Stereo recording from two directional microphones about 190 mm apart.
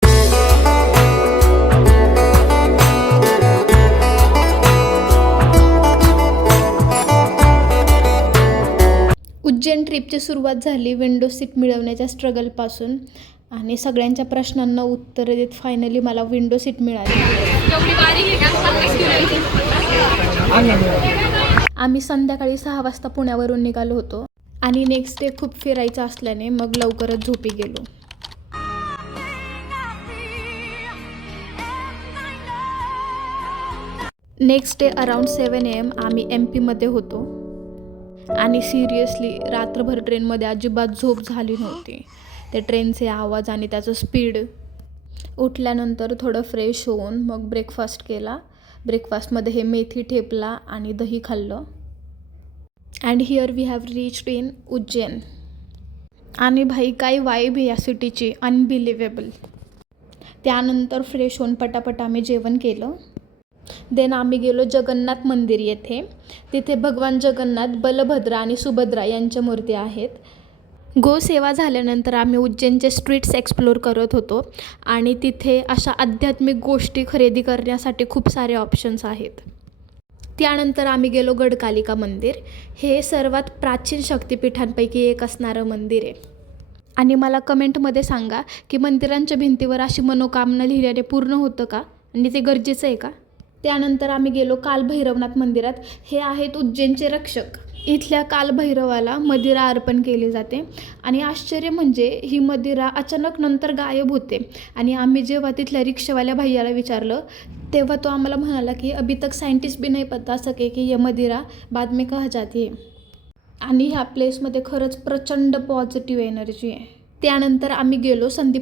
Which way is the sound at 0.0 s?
Centre (ahead or behind).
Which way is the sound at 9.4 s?
35° right (ahead or behind).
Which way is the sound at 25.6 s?
35° right (ahead or behind).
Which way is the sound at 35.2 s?
Centre (ahead or behind).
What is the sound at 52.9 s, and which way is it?
A woman's voice, 40° right (ahead or behind).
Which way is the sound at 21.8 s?
20° right (ahead or behind).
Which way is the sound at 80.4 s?
50° right (ahead or behind).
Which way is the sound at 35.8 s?
40° right (ahead or behind).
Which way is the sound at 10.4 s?
35° right (ahead or behind).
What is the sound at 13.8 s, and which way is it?
A woman's voice, 35° right (ahead or behind).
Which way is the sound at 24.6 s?
35° right (ahead or behind).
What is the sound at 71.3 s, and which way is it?
A woman's voice, 50° right (ahead or behind).